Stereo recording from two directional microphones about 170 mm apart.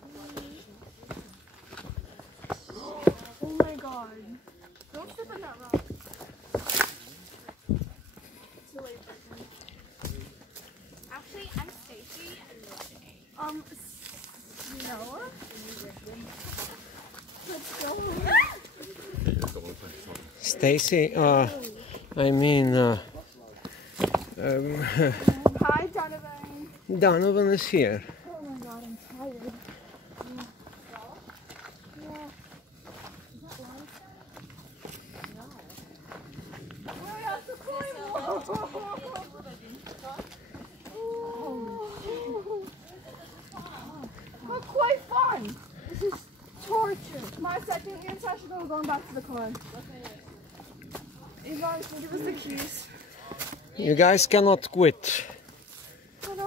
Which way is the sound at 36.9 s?
5° right (ahead or behind).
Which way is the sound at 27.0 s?
75° left (ahead or behind).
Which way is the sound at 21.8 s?
30° left (ahead or behind).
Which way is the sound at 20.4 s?
50° left (ahead or behind).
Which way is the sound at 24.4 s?
90° left.